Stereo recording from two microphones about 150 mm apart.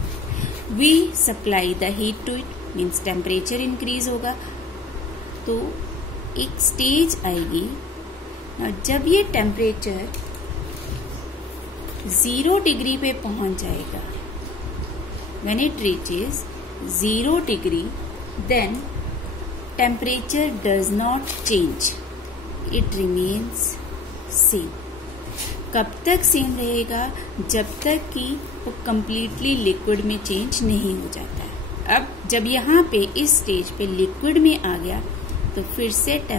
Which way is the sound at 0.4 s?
55° left (ahead or behind).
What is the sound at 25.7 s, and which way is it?
A woman's voice, 60° left (ahead or behind).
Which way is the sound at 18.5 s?
80° left.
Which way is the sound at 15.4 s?
55° left (ahead or behind).